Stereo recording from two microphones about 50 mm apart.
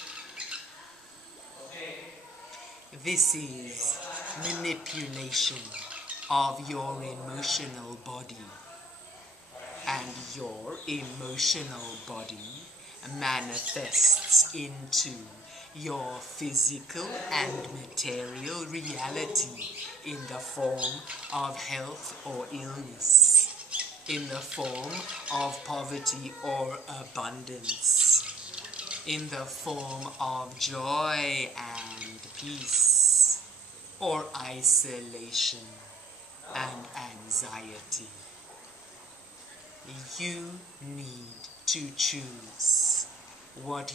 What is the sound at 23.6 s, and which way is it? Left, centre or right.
Squawk, right.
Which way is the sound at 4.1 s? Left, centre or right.
Right.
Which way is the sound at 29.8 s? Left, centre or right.
Centre.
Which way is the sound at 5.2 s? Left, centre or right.
Centre.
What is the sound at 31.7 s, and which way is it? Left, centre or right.
Speech, centre.